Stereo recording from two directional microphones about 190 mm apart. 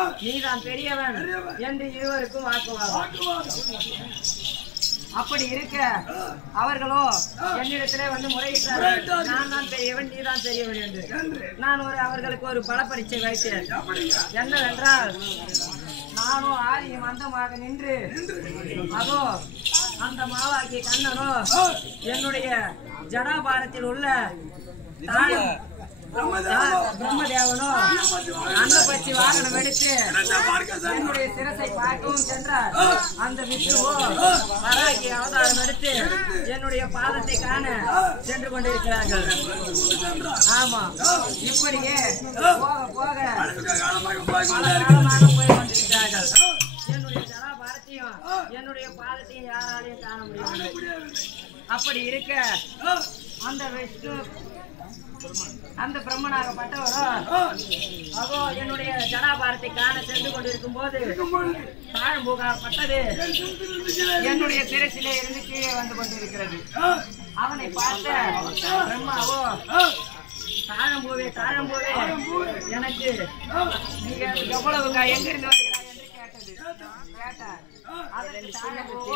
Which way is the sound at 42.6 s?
20° right (ahead or behind).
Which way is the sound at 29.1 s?
20° right (ahead or behind).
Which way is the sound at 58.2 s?
Centre (ahead or behind).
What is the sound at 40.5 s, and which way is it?
A man's voice, 20° right (ahead or behind).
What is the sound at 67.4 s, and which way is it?
Speech, 15° right (ahead or behind).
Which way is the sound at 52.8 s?
Centre (ahead or behind).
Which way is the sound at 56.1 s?
20° right (ahead or behind).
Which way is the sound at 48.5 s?
5° left (ahead or behind).